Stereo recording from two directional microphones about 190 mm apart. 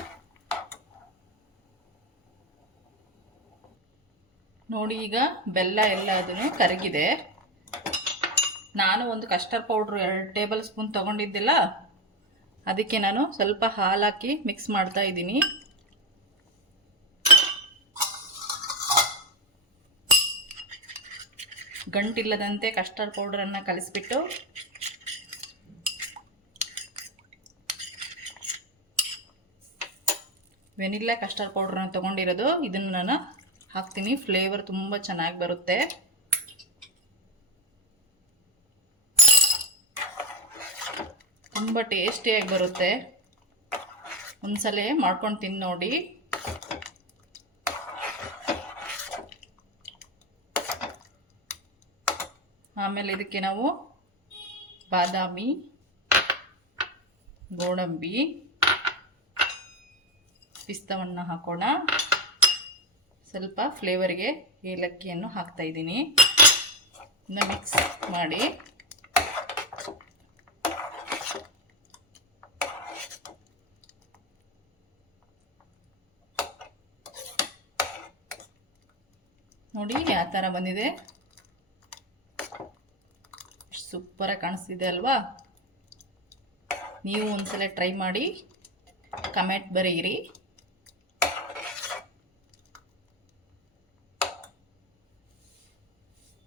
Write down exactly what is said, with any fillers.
ನೋಡಿ ಈಗ ಬೆಲ್ಲ ಎಲ್ಲ ಅದನ್ನು ಕರಗಿದೆ. ನಾನು ಒಂದು ಕಸ್ಟರ್ಡ್ ಪೌಡ್ರು ಎರಡು ಟೇಬಲ್ ಸ್ಪೂನ್ ತೊಗೊಂಡಿದ್ದಿಲ್ಲ, ಅದಕ್ಕೆ ನಾನು ಸ್ವಲ್ಪ ಹಾಲು ಹಾಕಿ ಮಿಕ್ಸ್ ಮಾಡ್ತಾ ಇದ್ದೀನಿ. ಗಂಟಿಲ್ಲದಂತೆ ಕಸ್ಟರ್ಡ್ ಪೌಡರನ್ನು ಕಲಿಸ್ಬಿಟ್ಟು ವೆನಿಲ್ಲಾ ಕಸ್ಟರ್ಡ್ ಪೌಡ್ರನ್ನು ತೊಗೊಂಡಿರೋದು ಇದನ್ನು ನಾನು ಹಾಕ್ತೀನಿ. ಫ್ಲೇವರ್ ತುಂಬ ಚೆನ್ನಾಗಿ ಬರುತ್ತೆ. ತುಂಬ ಟೇಸ್ಟಿಯಾಗಿ ಬರುತ್ತೆ. ಒಂದ್ಸಲ ಮಾಡ್ಕೊಂಡು ತಿಂದು ನೋಡಿ. ಆಮೇಲೆ ಇದಕ್ಕೆ ನಾವು ಬಾದಾಮಿ, ಗೋಡಂಬಿ, ಪಿಸ್ತವನ್ನು ಹಾಕೋಣ. ಸ್ವಲ್ಪ ಫ್ಲೇವರ್ಗೆ ಏಲಕ್ಕಿಯನ್ನು ಹಾಕ್ತಾ ಇದ್ದೀನಿ. ಇದನ್ನ ಮಿಕ್ಸ್ ಮಾಡಿ ನೋಡಿ ಯಾವ ಥರ ಬಂದಿದೆ. ಸೂಪರಾಗಿ ಕಾಣಿಸ್ತಿದೆ ಅಲ್ವಾ? ನೀವು ಒಂದ್ಸಲ ಟ್ರೈ ಮಾಡಿ ಕಮೆಂಟ್ ಬರೀರಿ.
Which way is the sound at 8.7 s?
50° right (ahead or behind).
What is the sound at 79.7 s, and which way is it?
Speech, 45° right (ahead or behind).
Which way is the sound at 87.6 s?
45° right (ahead or behind).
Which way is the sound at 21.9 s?
50° right (ahead or behind).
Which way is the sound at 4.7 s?
50° right (ahead or behind).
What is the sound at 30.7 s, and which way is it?
Speech, 50° right (ahead or behind).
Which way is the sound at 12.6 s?
50° right (ahead or behind).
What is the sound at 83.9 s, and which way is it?
Speech, 50° right (ahead or behind).